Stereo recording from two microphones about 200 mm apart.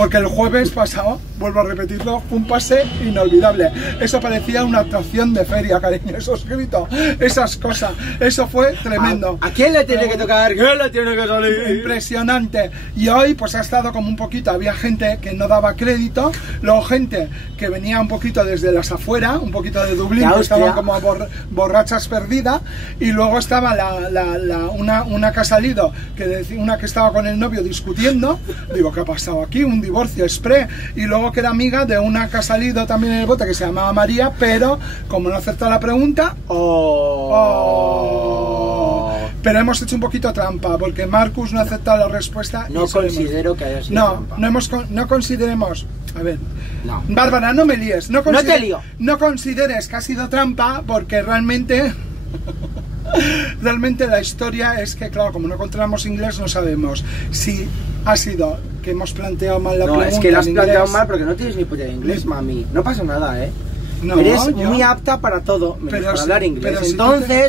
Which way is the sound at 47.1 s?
Centre (ahead or behind).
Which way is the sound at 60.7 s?
5° right (ahead or behind).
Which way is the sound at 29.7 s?
Centre (ahead or behind).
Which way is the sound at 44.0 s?
Centre (ahead or behind).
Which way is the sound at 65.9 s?
Centre (ahead or behind).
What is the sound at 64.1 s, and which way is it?
Speech, 15° left (ahead or behind).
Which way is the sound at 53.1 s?
Centre (ahead or behind).